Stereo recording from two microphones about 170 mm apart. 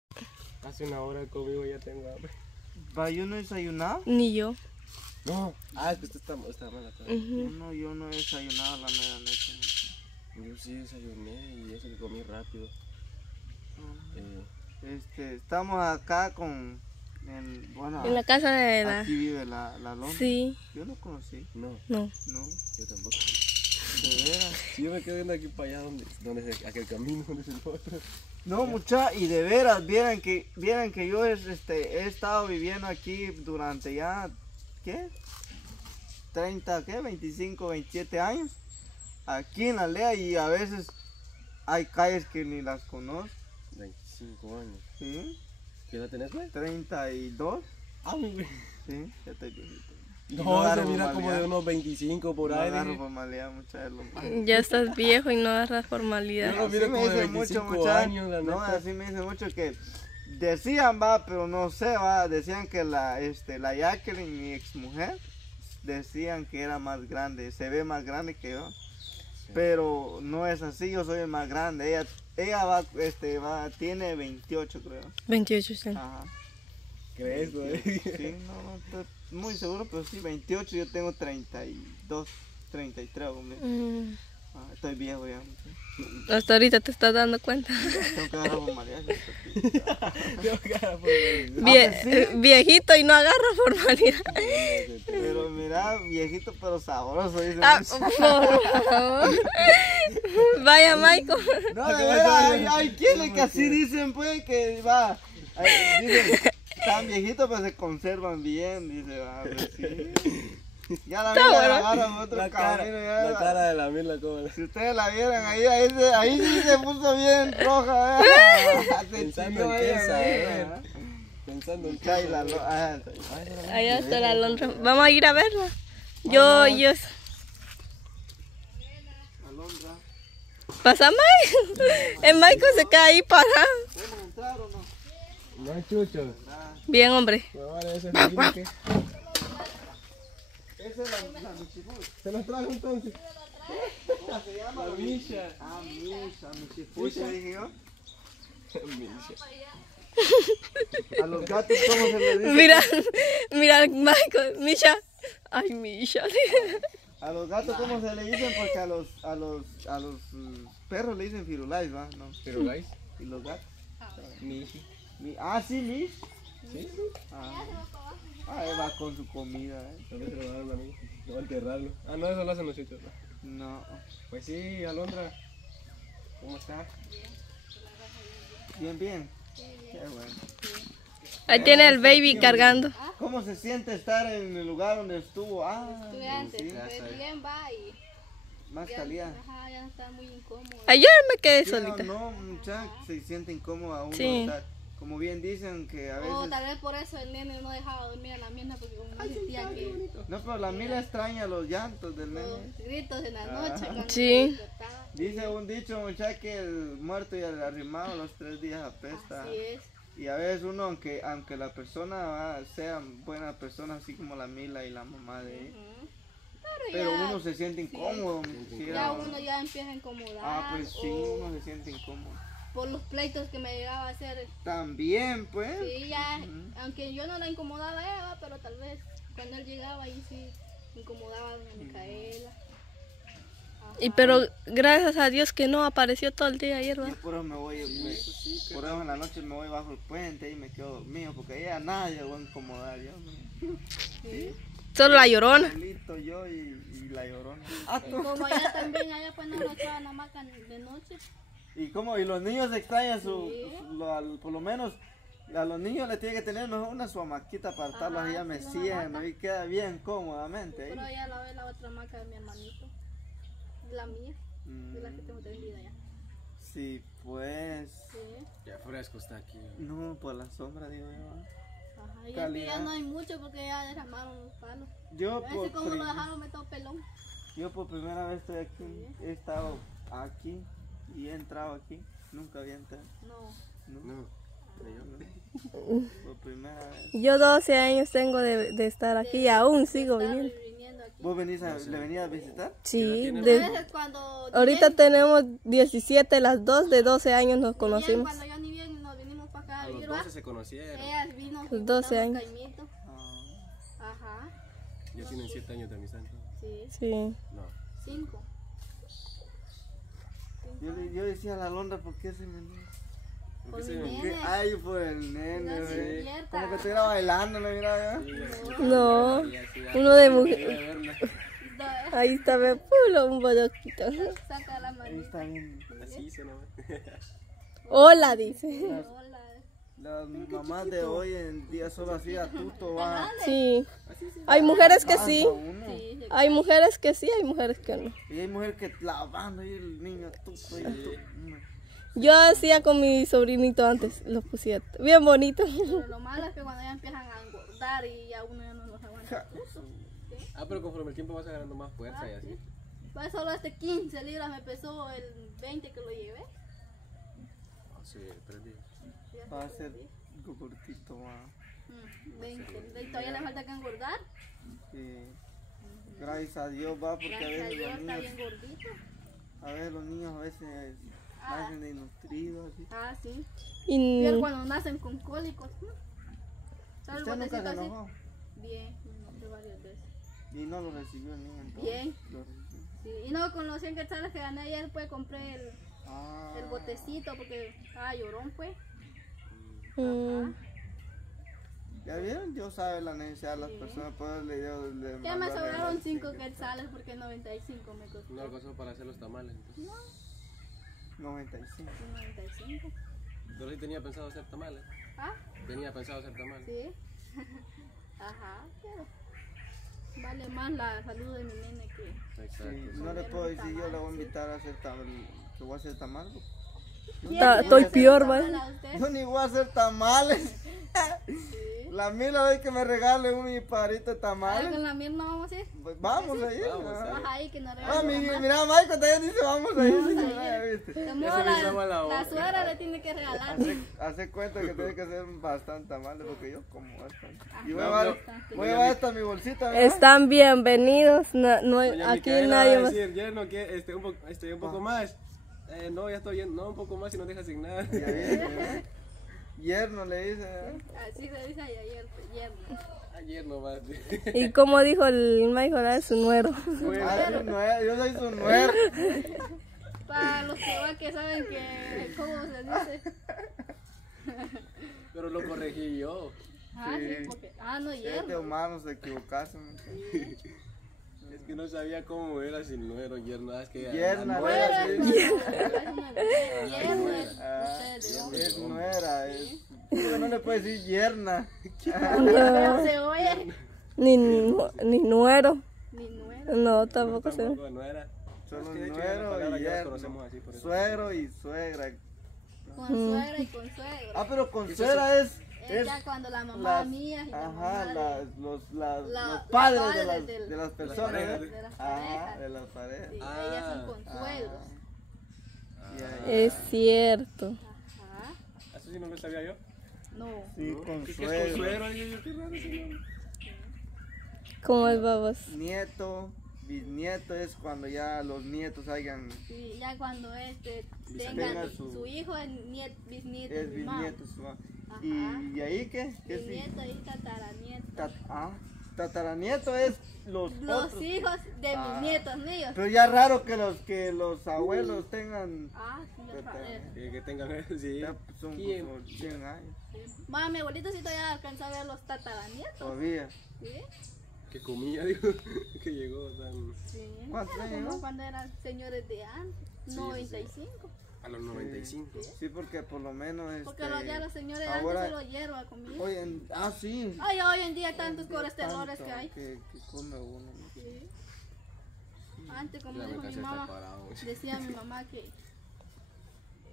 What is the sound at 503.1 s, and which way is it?
Speech, centre (ahead or behind).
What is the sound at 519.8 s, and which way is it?
A woman's voice, 25° right (ahead or behind).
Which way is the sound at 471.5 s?
5° right (ahead or behind).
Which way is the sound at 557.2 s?
25° right (ahead or behind).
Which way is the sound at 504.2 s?
20° right (ahead or behind).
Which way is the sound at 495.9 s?
20° right (ahead or behind).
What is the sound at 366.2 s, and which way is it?
Speech, 20° left (ahead or behind).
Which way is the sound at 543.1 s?
15° left (ahead or behind).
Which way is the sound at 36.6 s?
15° right (ahead or behind).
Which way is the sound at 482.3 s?
15° right (ahead or behind).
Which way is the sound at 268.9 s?
Centre (ahead or behind).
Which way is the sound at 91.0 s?
20° right (ahead or behind).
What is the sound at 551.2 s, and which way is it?
A man's voice, centre (ahead or behind).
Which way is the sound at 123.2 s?
15° right (ahead or behind).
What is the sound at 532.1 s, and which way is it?
A woman's voice, 25° right (ahead or behind).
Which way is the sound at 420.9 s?
15° left (ahead or behind).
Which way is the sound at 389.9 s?
35° right (ahead or behind).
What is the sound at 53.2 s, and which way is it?
Speech, 15° right (ahead or behind).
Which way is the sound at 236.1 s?
5° right (ahead or behind).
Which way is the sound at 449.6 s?
15° left (ahead or behind).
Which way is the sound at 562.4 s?
25° right (ahead or behind).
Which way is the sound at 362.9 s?
20° right (ahead or behind).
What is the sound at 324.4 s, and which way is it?
A woman's voice, 15° right (ahead or behind).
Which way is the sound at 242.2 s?
5° left (ahead or behind).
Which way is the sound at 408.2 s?
15° right (ahead or behind).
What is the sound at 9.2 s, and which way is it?
Speech, 90° right.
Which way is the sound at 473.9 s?
10° left (ahead or behind).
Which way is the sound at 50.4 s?
15° right (ahead or behind).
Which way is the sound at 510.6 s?
20° left (ahead or behind).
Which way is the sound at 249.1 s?
30° right (ahead or behind).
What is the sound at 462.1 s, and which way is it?
Speech, 10° left (ahead or behind).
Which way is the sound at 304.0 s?
25° right (ahead or behind).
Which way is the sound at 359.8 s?
10° left (ahead or behind).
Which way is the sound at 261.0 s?
25° right (ahead or behind).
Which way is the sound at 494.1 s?
15° left (ahead or behind).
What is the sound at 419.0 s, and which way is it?
A man's voice, 20° left (ahead or behind).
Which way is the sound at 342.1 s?
30° right (ahead or behind).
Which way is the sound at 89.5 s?
45° right (ahead or behind).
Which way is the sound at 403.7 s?
5° left (ahead or behind).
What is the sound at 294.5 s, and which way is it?
Speech, 20° right (ahead or behind).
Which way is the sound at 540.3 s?
30° right (ahead or behind).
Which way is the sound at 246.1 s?
20° left (ahead or behind).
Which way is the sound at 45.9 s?
20° right (ahead or behind).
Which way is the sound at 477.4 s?
15° left (ahead or behind).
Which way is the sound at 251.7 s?
10° left (ahead or behind).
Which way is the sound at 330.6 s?
20° left (ahead or behind).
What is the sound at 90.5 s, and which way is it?
Speech, 55° right (ahead or behind).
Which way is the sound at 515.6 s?
10° left (ahead or behind).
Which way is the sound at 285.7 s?
20° right (ahead or behind).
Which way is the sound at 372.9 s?
15° right (ahead or behind).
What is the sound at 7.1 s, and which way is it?
Speech, 15° right (ahead or behind).